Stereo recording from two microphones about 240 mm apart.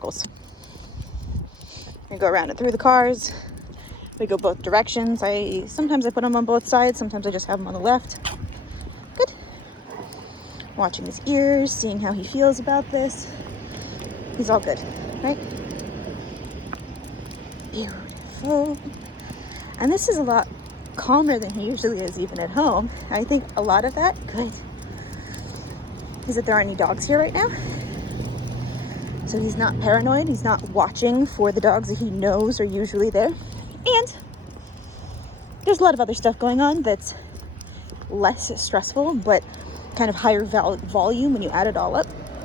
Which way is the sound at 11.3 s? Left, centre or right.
Right.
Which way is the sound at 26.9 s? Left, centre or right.
Centre.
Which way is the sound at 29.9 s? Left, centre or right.
Centre.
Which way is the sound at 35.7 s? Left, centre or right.
Centre.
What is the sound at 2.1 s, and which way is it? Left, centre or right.
A woman's voice, centre.